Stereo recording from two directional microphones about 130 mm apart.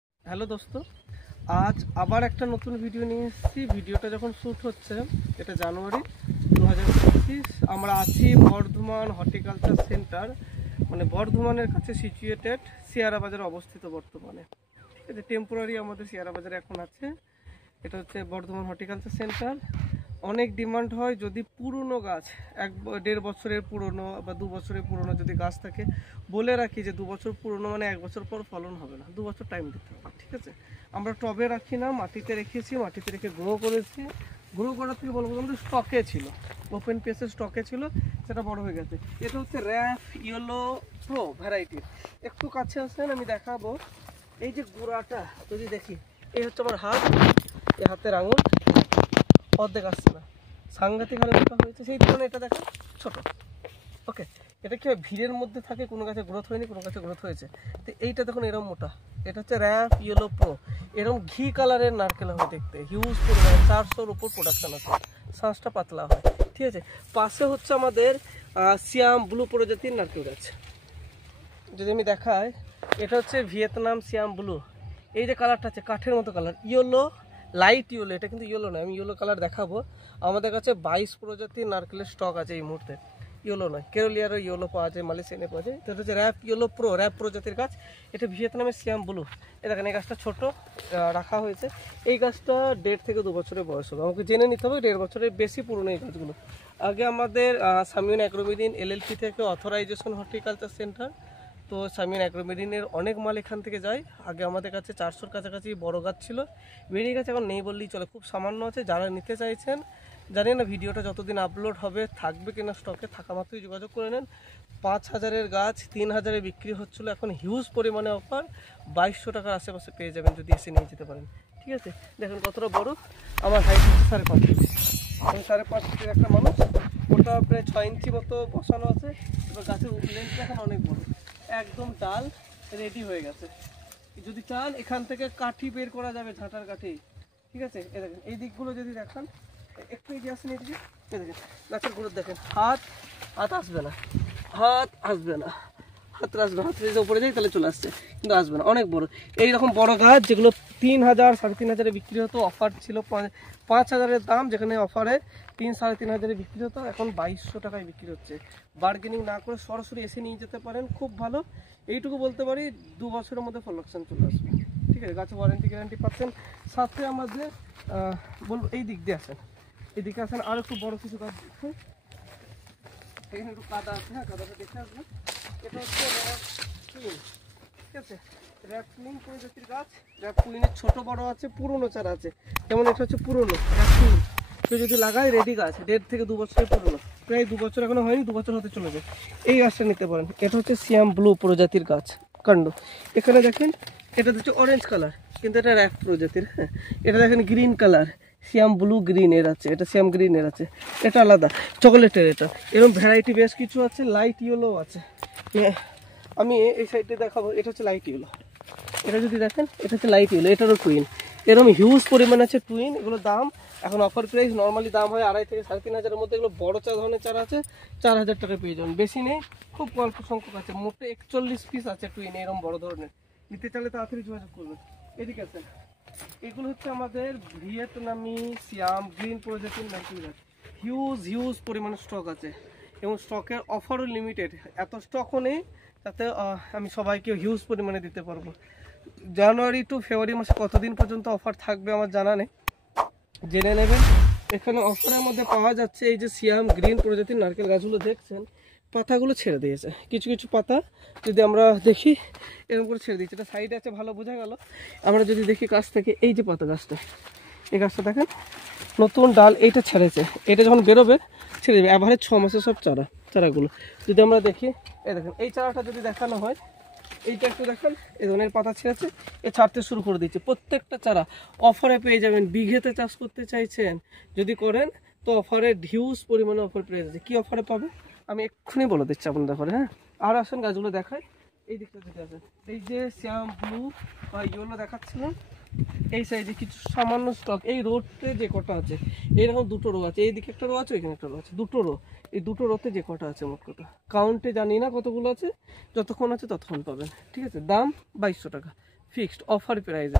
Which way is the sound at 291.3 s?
15° left (ahead or behind).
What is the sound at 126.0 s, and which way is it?
Speech, centre (ahead or behind).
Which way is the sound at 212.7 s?
10° left (ahead or behind).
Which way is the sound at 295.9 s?
25° left (ahead or behind).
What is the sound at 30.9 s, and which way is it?
Speech, 5° right (ahead or behind).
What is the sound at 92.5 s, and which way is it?
Speech, 30° left (ahead or behind).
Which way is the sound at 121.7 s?
10° left (ahead or behind).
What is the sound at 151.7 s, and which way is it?
Speech, 45° right (ahead or behind).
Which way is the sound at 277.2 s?
90° right.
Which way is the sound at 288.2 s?
35° left (ahead or behind).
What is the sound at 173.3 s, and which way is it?
Speech, 15° left (ahead or behind).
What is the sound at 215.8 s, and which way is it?
Speech, 30° right (ahead or behind).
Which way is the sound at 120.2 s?
Centre (ahead or behind).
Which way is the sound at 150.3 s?
65° right (ahead or behind).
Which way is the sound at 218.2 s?
75° right (ahead or behind).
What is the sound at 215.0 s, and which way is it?
Speech, 5° left (ahead or behind).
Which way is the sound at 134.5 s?
20° left (ahead or behind).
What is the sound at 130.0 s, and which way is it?
Speech, 10° right (ahead or behind).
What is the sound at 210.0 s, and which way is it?
Speech, 20° right (ahead or behind).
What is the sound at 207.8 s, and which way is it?
Speech, 35° left (ahead or behind).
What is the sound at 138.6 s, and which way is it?
Speech, centre (ahead or behind).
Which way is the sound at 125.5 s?
20° left (ahead or behind).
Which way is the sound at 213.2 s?
30° left (ahead or behind).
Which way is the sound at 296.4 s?
5° right (ahead or behind).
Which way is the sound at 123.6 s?
Centre (ahead or behind).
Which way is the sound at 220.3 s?
30° right (ahead or behind).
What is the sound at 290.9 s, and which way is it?
Speech, 25° left (ahead or behind).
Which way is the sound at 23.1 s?
10° left (ahead or behind).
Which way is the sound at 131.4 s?
10° left (ahead or behind).